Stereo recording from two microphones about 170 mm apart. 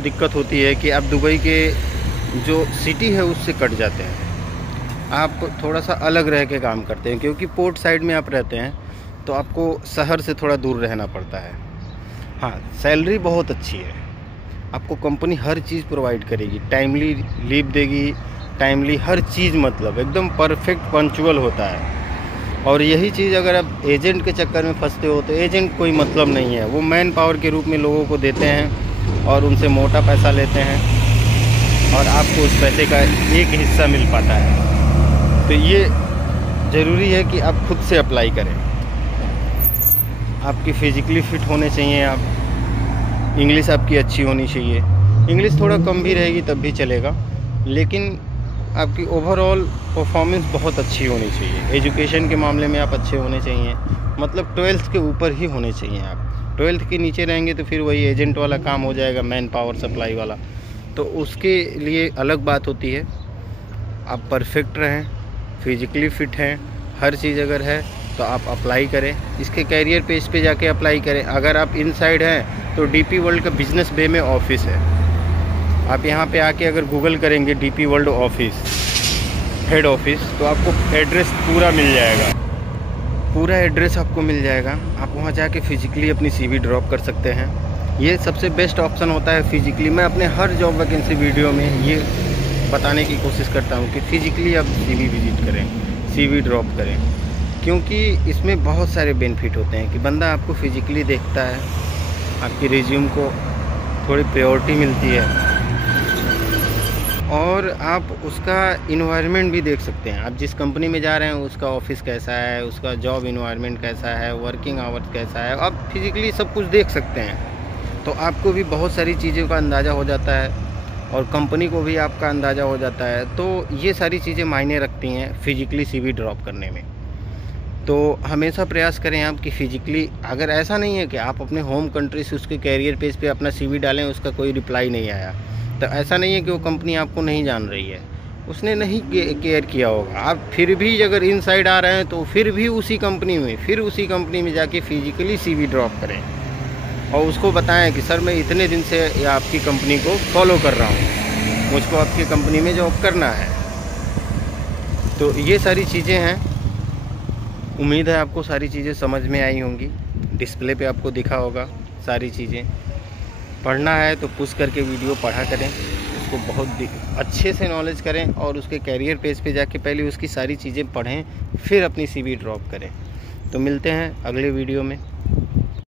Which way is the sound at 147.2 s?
5° left (ahead or behind).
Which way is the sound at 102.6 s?
5° left (ahead or behind).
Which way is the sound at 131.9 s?
5° left (ahead or behind).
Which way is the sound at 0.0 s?
5° left (ahead or behind).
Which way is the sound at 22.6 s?
5° left (ahead or behind).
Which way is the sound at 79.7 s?
Centre (ahead or behind).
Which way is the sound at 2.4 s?
10° left (ahead or behind).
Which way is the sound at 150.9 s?
75° left (ahead or behind).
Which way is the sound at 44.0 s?
5° left (ahead or behind).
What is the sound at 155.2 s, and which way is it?
Speech, 5° left (ahead or behind).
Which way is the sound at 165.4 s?
65° left (ahead or behind).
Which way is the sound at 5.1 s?
5° left (ahead or behind).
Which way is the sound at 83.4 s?
5° left (ahead or behind).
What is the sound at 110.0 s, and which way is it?
Speech, 5° left (ahead or behind).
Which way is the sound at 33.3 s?
5° left (ahead or behind).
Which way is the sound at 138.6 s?
5° left (ahead or behind).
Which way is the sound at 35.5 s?
5° left (ahead or behind).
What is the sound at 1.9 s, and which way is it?
Vehicle, 75° left (ahead or behind).